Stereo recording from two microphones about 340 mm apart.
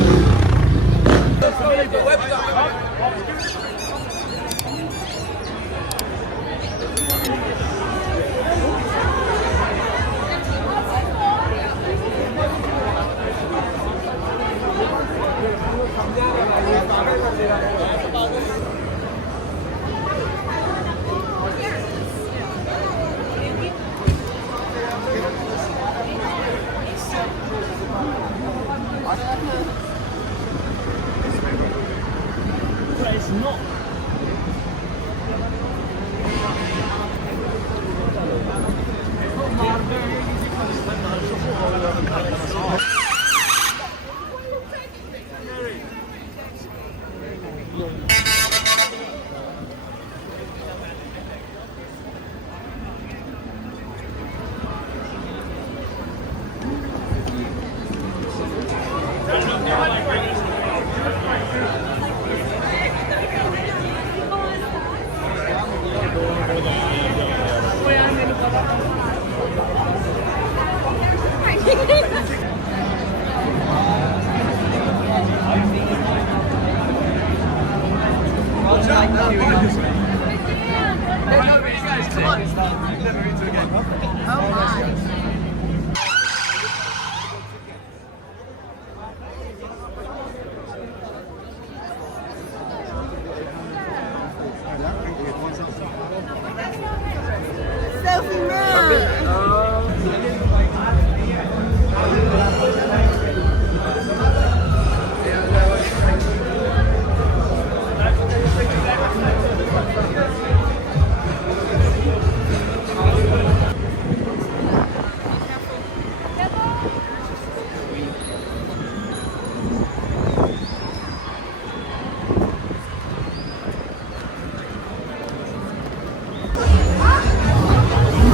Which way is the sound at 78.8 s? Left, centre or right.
Right.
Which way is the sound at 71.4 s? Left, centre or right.
Centre.